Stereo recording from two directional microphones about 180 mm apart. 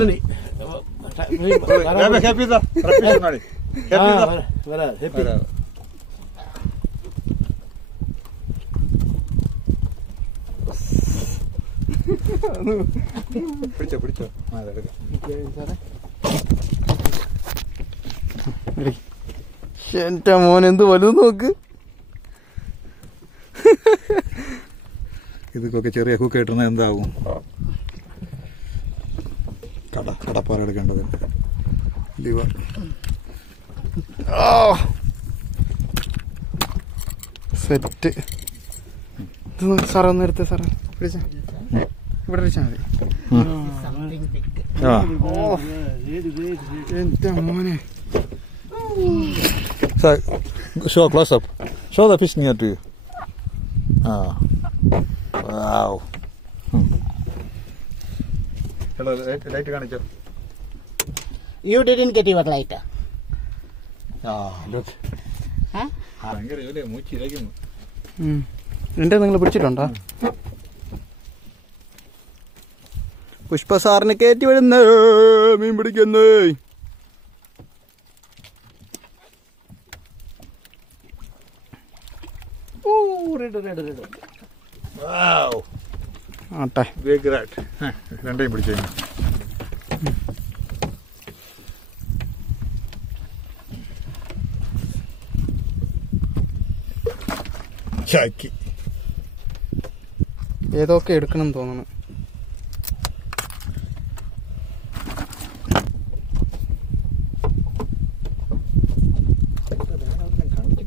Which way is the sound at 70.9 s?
50° right (ahead or behind).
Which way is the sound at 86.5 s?
5° left (ahead or behind).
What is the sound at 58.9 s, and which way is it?
Speech, 20° right (ahead or behind).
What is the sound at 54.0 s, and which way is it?
Speech, 25° left (ahead or behind).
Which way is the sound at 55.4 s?
25° left (ahead or behind).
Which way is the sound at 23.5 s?
5° right (ahead or behind).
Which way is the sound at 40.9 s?
25° left (ahead or behind).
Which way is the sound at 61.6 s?
25° left (ahead or behind).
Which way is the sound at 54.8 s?
30° right (ahead or behind).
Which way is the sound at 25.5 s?
55° left (ahead or behind).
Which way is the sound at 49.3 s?
50° right (ahead or behind).